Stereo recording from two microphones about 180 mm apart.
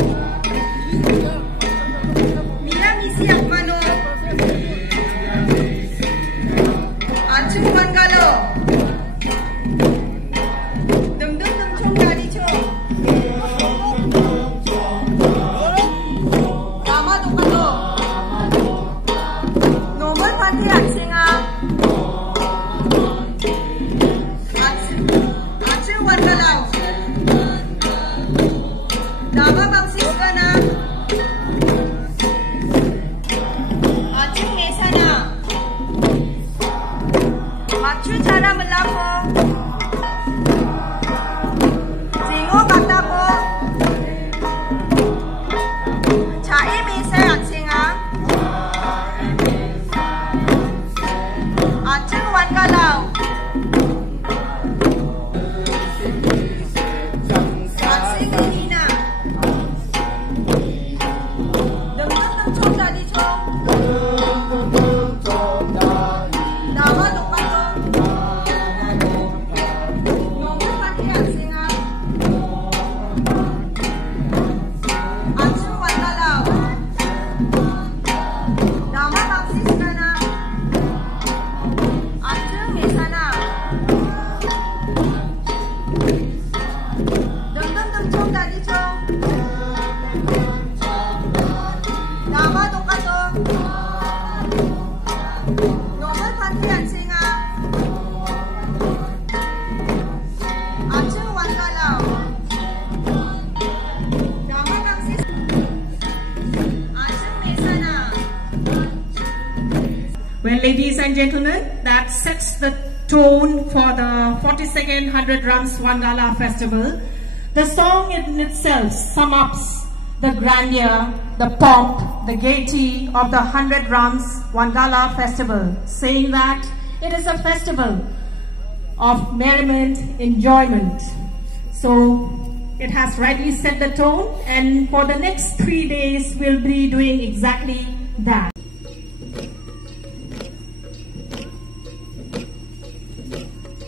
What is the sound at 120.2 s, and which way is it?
A woman's voice, 30° right (ahead or behind).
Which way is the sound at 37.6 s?
5° left (ahead or behind).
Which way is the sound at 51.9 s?
5° right (ahead or behind).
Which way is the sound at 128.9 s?
25° right (ahead or behind).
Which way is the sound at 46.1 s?
Centre (ahead or behind).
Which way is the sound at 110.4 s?
65° right (ahead or behind).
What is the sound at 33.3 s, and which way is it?
Music, 45° left (ahead or behind).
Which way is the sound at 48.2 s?
Centre (ahead or behind).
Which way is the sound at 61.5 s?
30° right (ahead or behind).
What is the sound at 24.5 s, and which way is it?
Music, 55° left (ahead or behind).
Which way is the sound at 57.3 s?
55° right (ahead or behind).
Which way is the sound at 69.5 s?
50° right (ahead or behind).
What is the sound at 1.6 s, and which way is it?
Music, 60° right (ahead or behind).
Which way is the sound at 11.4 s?
50° right (ahead or behind).